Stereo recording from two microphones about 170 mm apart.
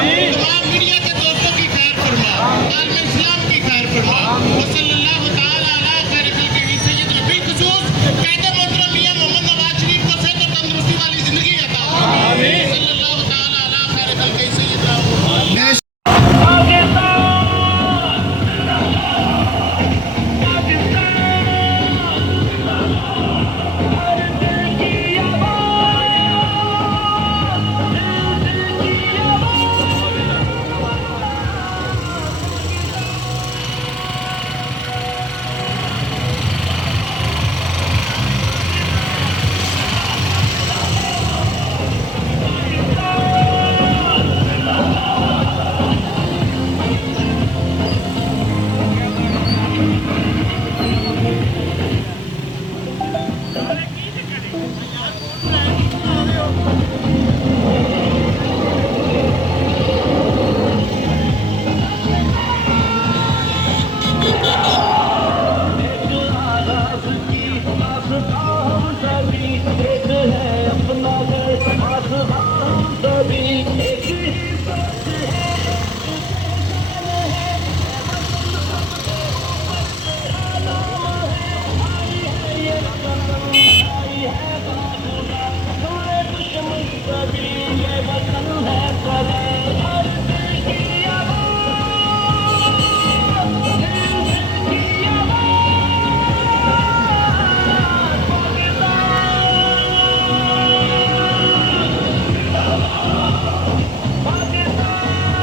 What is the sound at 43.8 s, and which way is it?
Music, 35° right (ahead or behind).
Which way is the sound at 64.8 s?
20° right (ahead or behind).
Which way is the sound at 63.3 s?
30° right (ahead or behind).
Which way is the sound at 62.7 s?
35° right (ahead or behind).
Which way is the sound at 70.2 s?
25° right (ahead or behind).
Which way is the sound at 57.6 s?
25° right (ahead or behind).